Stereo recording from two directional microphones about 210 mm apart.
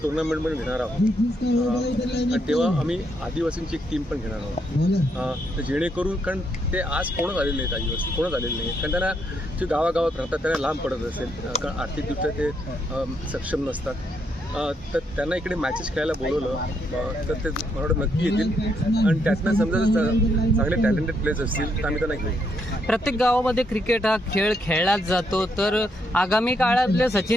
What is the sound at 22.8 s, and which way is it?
Speech, centre (ahead or behind).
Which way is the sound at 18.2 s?
55° left (ahead or behind).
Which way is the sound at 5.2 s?
5° right (ahead or behind).